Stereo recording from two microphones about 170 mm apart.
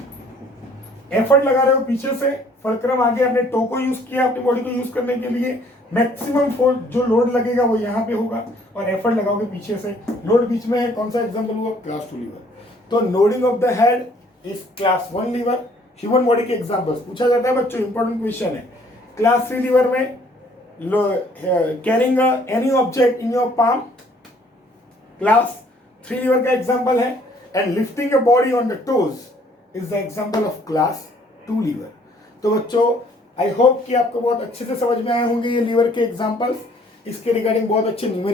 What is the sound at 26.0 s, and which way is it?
Speech, 10° left (ahead or behind).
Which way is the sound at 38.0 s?
35° left (ahead or behind).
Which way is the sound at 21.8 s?
10° left (ahead or behind).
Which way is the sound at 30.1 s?
20° left (ahead or behind).